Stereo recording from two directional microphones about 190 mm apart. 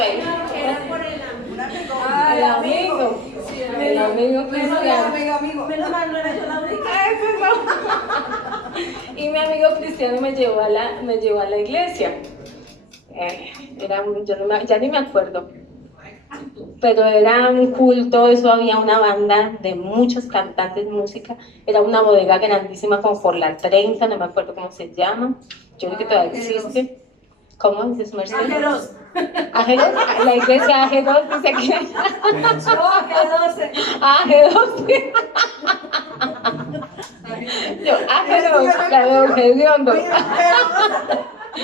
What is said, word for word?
Era por el amigo. Ah, el amigo. Sí, el, el amigo cristiano. Amigo, amigo. Menos mal no era yo la única. Ay, y mi amigo cristiano me llevó a la, me llevó a la iglesia. Eh, era, yo no me, ya ni me acuerdo. Pero era un culto, eso había una banda de muchos cantantes de música. Era una bodega grandísima como por la treinta, no me acuerdo cómo se llama. Yo creo que todavía existe. ¿Cómo dices, Mercedes? Ajeros. Ajeros, la iglesia Ajeros dice que... No, Ajeros. Ajeros. Yo, Ajeros, la de Eugenio.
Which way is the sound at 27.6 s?
30° left (ahead or behind).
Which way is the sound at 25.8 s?
30° left (ahead or behind).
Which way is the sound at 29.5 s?
30° left (ahead or behind).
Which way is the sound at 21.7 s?
30° left (ahead or behind).